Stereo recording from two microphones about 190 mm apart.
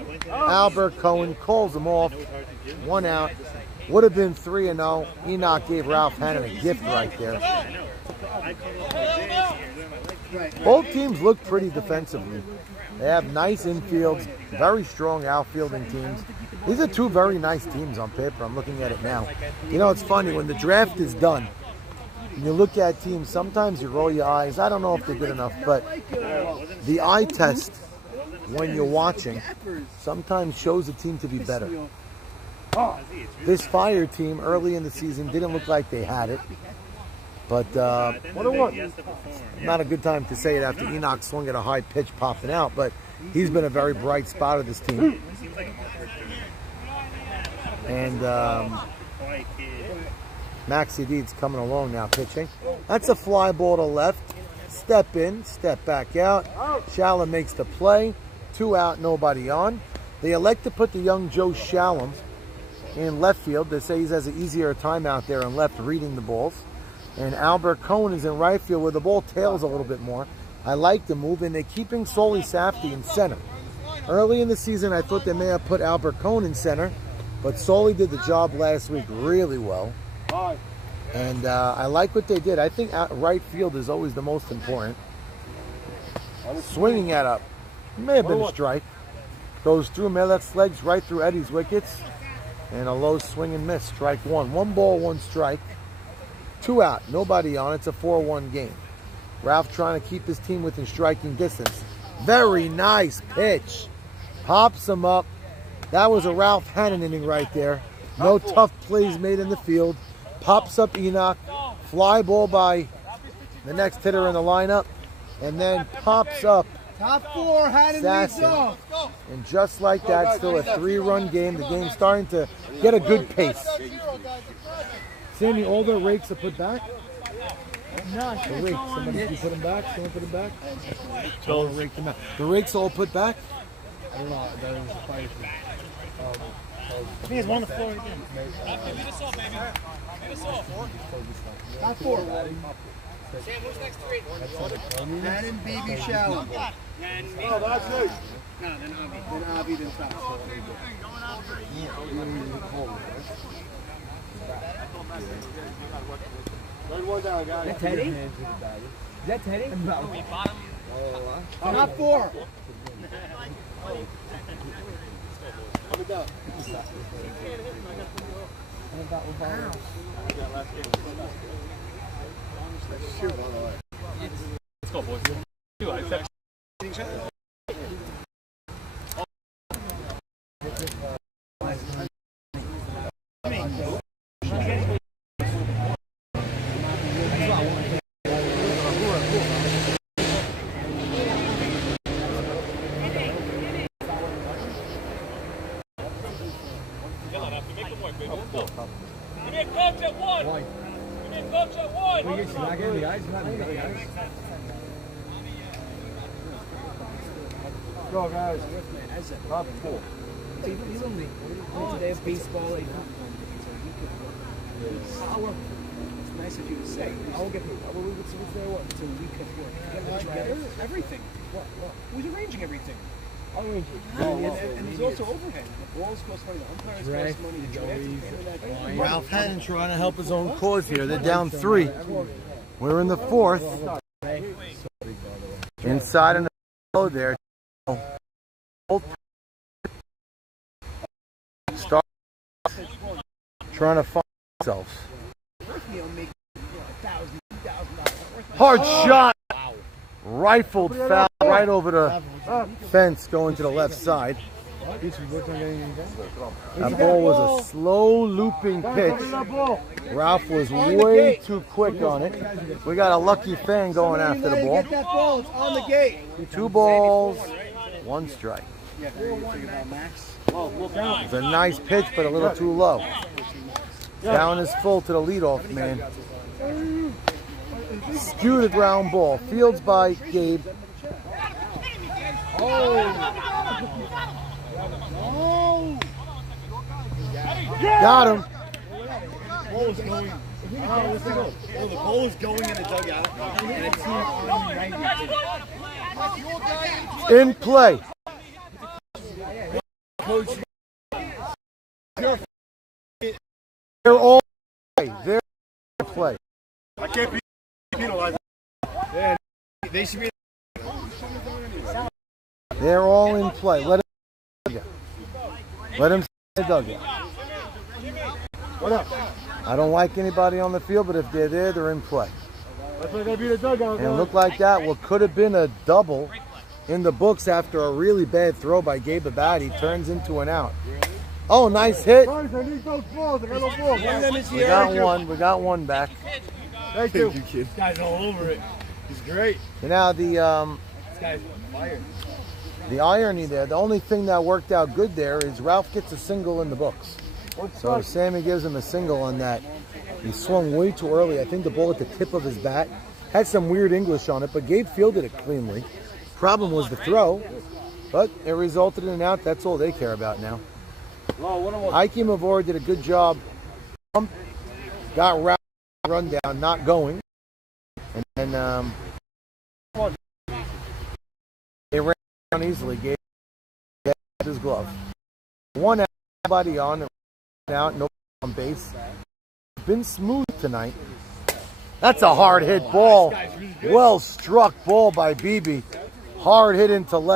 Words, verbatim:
Albert Cohen calls him off. One out. Would have been three and oh. Enoch gave Ralph Hannon a gift right there. Both teams look pretty defensively. They have nice infields, very strong outfielding teams. These are two very nice teams on paper. I'm looking at it now. You know, it's funny. When the draft is done, and you look at teams, sometimes you roll your eyes. I don't know if they're good enough, but the eye test when you're watching sometimes shows a team to be better. This Fire team early in the season didn't look like they had it. But uh, not a good time to say it after Enoch swung at a high pitch popping out, but he's been a very bright spot of this team. And um, Max Yedid's coming along now pitching. That's a fly ball to left. Step in, step back out. Shalom makes the play. Two out, nobody on. They elect to put the young Joe Shalom in left field. They say he has an easier time out there in left reading the balls. And Albert Cohen is in right field where the ball tails a little bit more. I like the move, and they're keeping Soli Safdie in center. Early in the season, I thought they may have put Albert Cohen in center, but Soli did the job last week really well. And uh, I like what they did. I think right field is always the most important. Swinging at a, may have been a strike. Goes through Melech's legs, right through Eddie's wickets. And a low swing and miss, strike one. One ball, one strike. Two out, nobody on. It's a four one game. Ralph trying to keep his team within striking distance. Very nice pitch. Pops him up. That was a Ralph Hannon inning right there. No tough plays made in the field. Pops up Enoch. Fly ball by the next hitter in the lineup. And then pops up Top four, Hannon leads off. And just like that, still a three-run game. The game's starting to get a good pace. Sammy, all the rakes are put back? No. The rakes. Somebody you put them back? Someone put them back? So rake them out. The rakes all put back? I don't know. That was the fight. Um, I think it's one on the floor again. Get us off, baby. Get us off. Top four. Sam, who's next three? Hannon, B B, Shalom. Oh, that's it. No, then Avi. Then Avi, then top. Is that Teddy? Is that Teddy? Top four. Let's go, boys. Give me a coach at one. Give me a coach at one. Go guys. Top four. Even me. Today is baseball. It's nice of you to say. I will get who? I will leave it to there what? It's a week of work. Get together. Everything. What? What? Who's arranging everything? I'll arrange it. Oh, and, and, and there's also overhead. The balls cost money. The umpires cost money. The draft. Ralph Hatton trying to help his own cause here. They're down three. We're in the fourth. Inside in the middle there. Start trying to find themselves. Hard shot. Rifled foul right over the fence going to the left side. That ball was a slow looping pitch. Ralph was way too quick on it. We got a lucky fan going after the ball. Two balls, one strike. It's a nice pitch, but a little too low. Down is full to the leadoff man. Skewed ground ball. Fields by Gabe. Got him. The ball is going in the dugout. In play. Coach. They're all they're in play. I can't be penalized. Yeah, they should be. They're all in play. Let him. Let him stay in the dugout. What up? I don't like anybody on the field, but if they're there, they're in play. That's why they be the dugout. And it looked like that. What could have been a double in the books after a really bad throw by Gabe Abadi turns into an out. Oh, nice hit. We got one. We got one back. Thank you. Thank you, kid. This guy's all over it. He's great. So now the um, this guy's fire. The irony there, the only thing that worked out good there is Ralph gets a single in the books. So Sammy gives him a single on that. He swung way too early. I think the ball at the tip of his bat had some weird English on it, but Gabe fielded it cleanly. Problem was the throw, but it resulted in an out. That's all they care about now. Ike Mavor did a good job. Got Ralph run down, not going. And then um, they ran down easily. Gabe his glove. One out, nobody on, out, nobody on base. Been smooth tonight. That's a hard hit ball. Well struck ball by B B. Hard hit into left.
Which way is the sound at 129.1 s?
60° right (ahead or behind).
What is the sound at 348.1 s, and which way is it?
Speech, 20° right (ahead or behind).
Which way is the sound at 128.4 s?
50° right (ahead or behind).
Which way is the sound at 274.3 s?
10° right (ahead or behind).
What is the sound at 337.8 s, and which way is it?
Speech, 55° left (ahead or behind).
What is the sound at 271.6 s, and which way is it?
Speech, 15° right (ahead or behind).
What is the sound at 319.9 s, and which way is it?
Speech, 15° right (ahead or behind).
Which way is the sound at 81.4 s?
15° right (ahead or behind).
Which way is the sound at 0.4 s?
20° right (ahead or behind).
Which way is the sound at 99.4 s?
15° right (ahead or behind).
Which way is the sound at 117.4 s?
45° right (ahead or behind).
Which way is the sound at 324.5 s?
15° right (ahead or behind).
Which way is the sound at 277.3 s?
5° left (ahead or behind).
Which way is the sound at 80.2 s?
5° left (ahead or behind).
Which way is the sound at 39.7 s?
10° right (ahead or behind).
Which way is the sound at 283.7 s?
Centre (ahead or behind).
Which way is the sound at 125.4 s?
35° right (ahead or behind).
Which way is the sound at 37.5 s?
15° right (ahead or behind).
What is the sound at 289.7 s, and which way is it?
Speech, 45° right (ahead or behind).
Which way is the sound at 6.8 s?
35° left (ahead or behind).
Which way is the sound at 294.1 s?
15° left (ahead or behind).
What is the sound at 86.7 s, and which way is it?
Speech, 15° right (ahead or behind).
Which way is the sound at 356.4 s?
15° right (ahead or behind).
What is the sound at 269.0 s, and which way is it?
Speech, 55° right (ahead or behind).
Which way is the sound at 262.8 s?
10° right (ahead or behind).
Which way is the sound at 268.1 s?
15° right (ahead or behind).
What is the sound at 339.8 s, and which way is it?
Speech, 20° right (ahead or behind).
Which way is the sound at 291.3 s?
50° right (ahead or behind).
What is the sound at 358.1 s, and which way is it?
Speech, 15° right (ahead or behind).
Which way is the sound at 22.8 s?
15° right (ahead or behind).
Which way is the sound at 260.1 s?
20° right (ahead or behind).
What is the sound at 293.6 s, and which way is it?
Speech, 35° right (ahead or behind).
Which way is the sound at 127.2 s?
45° right (ahead or behind).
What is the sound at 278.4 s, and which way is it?
Speech, 15° right (ahead or behind).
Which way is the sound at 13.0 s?
25° right (ahead or behind).